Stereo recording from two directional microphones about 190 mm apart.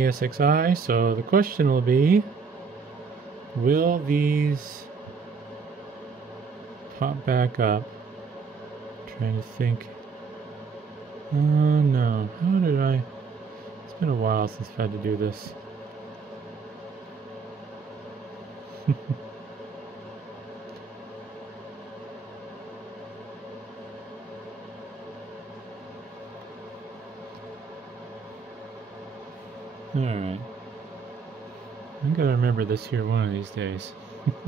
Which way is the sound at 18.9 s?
45° right (ahead or behind).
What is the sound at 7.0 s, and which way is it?
Speech, 50° right (ahead or behind).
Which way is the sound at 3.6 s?
50° right (ahead or behind).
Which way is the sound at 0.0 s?
50° right (ahead or behind).